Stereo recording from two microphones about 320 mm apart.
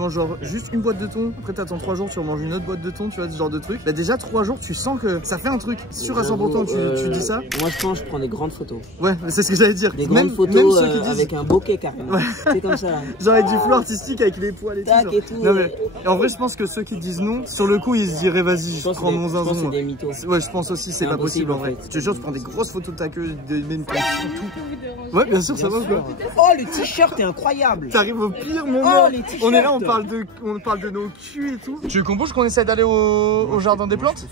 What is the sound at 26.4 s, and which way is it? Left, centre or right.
Speech, left.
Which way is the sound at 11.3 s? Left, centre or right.
Centre.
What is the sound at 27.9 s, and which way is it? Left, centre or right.
Speech, centre.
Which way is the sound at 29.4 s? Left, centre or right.
Centre.